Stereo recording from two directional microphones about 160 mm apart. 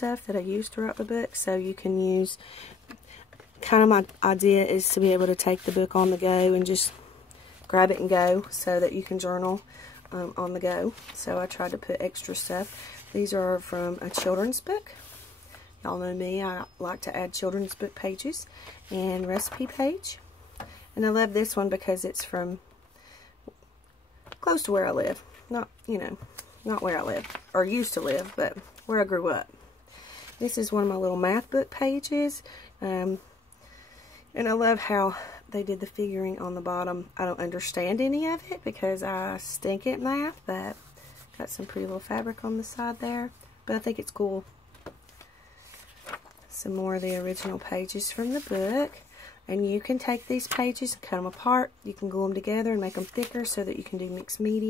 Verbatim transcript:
stuff that I use throughout the book, so you can use, kind of my idea is to be able to take the book on the go and just grab it and go so that you can journal um, on the go. So I tried to put extra stuff. These are from a children's book. Y'all know me, I like to add children's book pages and recipe page. And I love this one because it's from close to where I live. Not, you know, not where I live, or used to live, but where I grew up. This is one of my little math book pages. Um, and I love how they did the figuring on the bottom. I don't understand any of it because I stink at math, but got some pretty little fabric on the side there. But I think it's cool. Some more of the original pages from the book. And you can take these pages and cut them apart. You can glue them together and make them thicker so that you can do mixed media.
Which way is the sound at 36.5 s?
20° left (ahead or behind).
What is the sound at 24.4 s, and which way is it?
Speech, 25° left (ahead or behind).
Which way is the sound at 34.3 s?
20° left (ahead or behind).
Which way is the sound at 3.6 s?
45° left (ahead or behind).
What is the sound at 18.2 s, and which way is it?
Speech, 25° left (ahead or behind).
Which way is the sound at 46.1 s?
20° left (ahead or behind).